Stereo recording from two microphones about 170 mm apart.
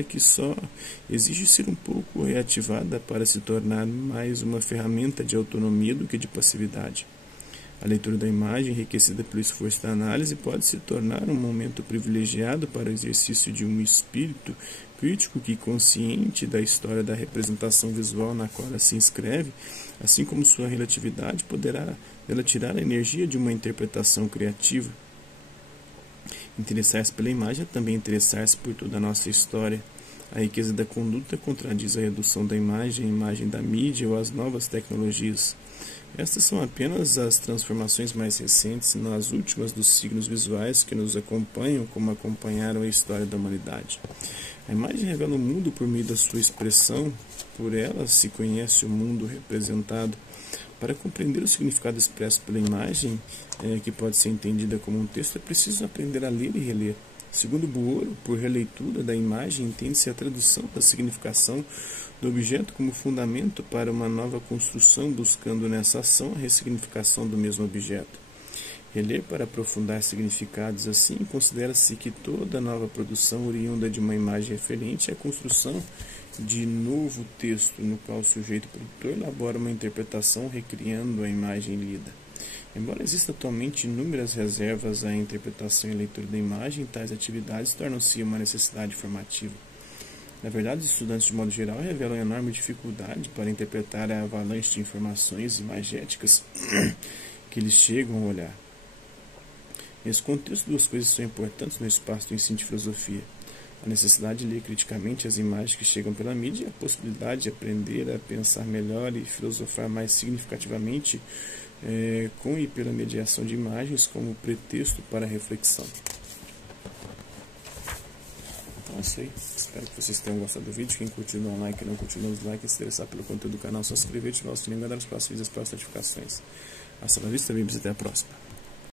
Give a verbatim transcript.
que só exige ser um pouco reativada para se tornar mais uma ferramenta de autonomia do que de passividade. A leitura da imagem, enriquecida pelo esforço da análise, pode se tornar um momento privilegiado para o exercício de um espírito crítico que, consciente da história da representação visual na qual ela se inscreve, assim como sua relatividade, poderá dela tirar a energia de uma interpretação criativa. Interessar-se pela imagem é também interessar-se por toda a nossa história. A riqueza da conduta contradiz a redução da imagem, a imagem da mídia ou as novas tecnologias. Estas são apenas as transformações mais recentes, não as últimas dos signos visuais que nos acompanham como acompanharam a história da humanidade. A imagem revela o mundo por meio da sua expressão, por ela se conhece o mundo representado. Para compreender o significado expresso pela imagem, é, que pode ser entendida como um texto, é preciso aprender a ler e reler. Segundo Buoro, por releitura da imagem, entende-se a tradução da significação do objeto como fundamento para uma nova construção, buscando nessa ação a ressignificação do mesmo objeto. Reler para aprofundar significados, assim, considera-se que toda nova produção oriunda de uma imagem referente é a construção de novo texto, no qual o sujeito produtor elabora uma interpretação recriando a imagem lida. Embora existam atualmente inúmeras reservas à interpretação e à leitura da imagem, tais atividades tornam-se uma necessidade formativa. Na verdade, os estudantes, de modo geral, revelam enorme dificuldade para interpretar a avalanche de informações imagéticas que lhes chegam ao olhar. Nesse contexto, duas coisas são importantes no espaço do ensino de filosofia: a necessidade de ler criticamente as imagens que chegam pela mídia e a possibilidade de aprender a pensar melhor e filosofar mais significativamente é, com e pela mediação de imagens como pretexto para a reflexão. Então é isso aí. Espero que vocês tenham gostado do vídeo. Quem curtiu, dá um like. Quem não curtiu, dá um dislike. Se interessar pelo conteúdo do canal, só se inscrever, ativar o sininho e dar os próximos vídeos, as próximas notificações. Hasta la vista, bem, até a próxima.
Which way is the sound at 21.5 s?
10° right (ahead or behind).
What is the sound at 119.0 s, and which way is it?
Speech, 15° right (ahead or behind).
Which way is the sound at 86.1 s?
10° right (ahead or behind).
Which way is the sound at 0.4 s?
5° right (ahead or behind).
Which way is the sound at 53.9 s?
10° right (ahead or behind).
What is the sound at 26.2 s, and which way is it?
Speech, 10° right (ahead or behind).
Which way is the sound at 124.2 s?
15° right (ahead or behind).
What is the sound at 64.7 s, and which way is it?
Speech, 10° right (ahead or behind).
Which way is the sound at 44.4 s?
10° right (ahead or behind).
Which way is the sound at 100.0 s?
10° right (ahead or behind).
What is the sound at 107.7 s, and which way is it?
Speech, 5° right (ahead or behind).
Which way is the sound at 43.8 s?
50° left (ahead or behind).